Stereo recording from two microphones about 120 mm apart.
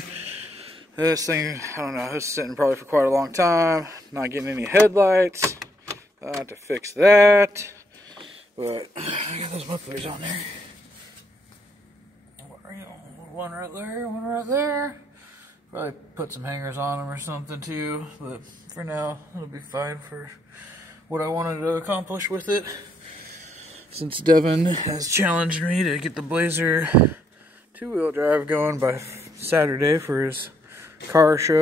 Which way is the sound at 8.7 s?
55° right (ahead or behind).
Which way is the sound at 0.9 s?
30° right (ahead or behind).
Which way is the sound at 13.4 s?
15° right (ahead or behind).